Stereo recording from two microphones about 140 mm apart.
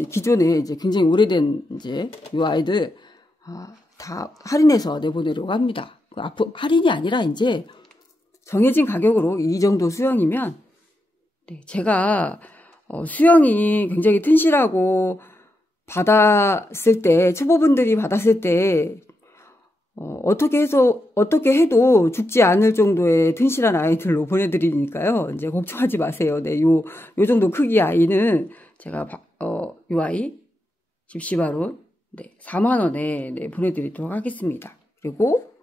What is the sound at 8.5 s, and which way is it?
A woman's voice, 15° left (ahead or behind).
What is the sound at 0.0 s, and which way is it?
Speech, 20° left (ahead or behind).